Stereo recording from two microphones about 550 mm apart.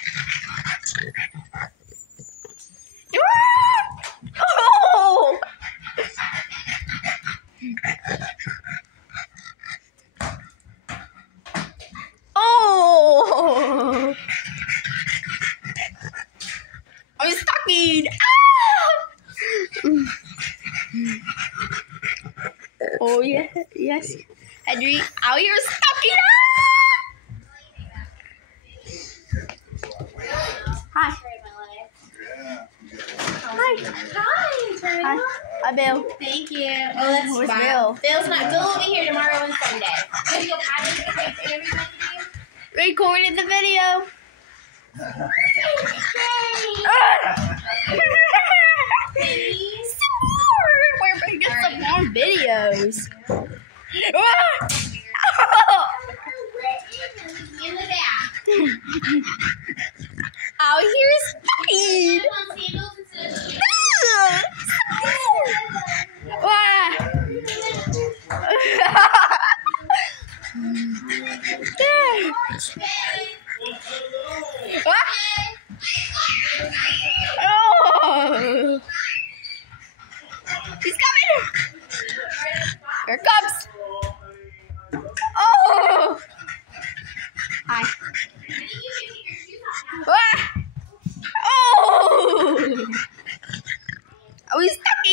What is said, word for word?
Oh! Oh! I'm stuck in. Ah! Oh yeah, yes, Henry. Oh, you're stuck in. Ah! Hi. Hi. Hi, Hi. Hi, Bill. Thank you. Oh, that's Where's Bill? Bill's not. Bill will be here tomorrow and Sunday. Can you go have recorded the video. We're gonna get some more videos. In the back. Oh, here's Speed. Oh. He's coming! Here it comes! Oh! Hi. Ah. Oh! Oh, he's stuck!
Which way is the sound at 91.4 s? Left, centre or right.
Right.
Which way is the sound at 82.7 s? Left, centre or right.
Right.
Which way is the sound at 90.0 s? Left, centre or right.
Right.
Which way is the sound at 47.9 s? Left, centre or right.
Right.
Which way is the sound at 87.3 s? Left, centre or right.
Right.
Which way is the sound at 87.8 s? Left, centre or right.
Right.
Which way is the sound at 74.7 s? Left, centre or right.
Right.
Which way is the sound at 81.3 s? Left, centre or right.
Right.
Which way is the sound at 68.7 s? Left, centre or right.
Right.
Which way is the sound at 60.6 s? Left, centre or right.
Right.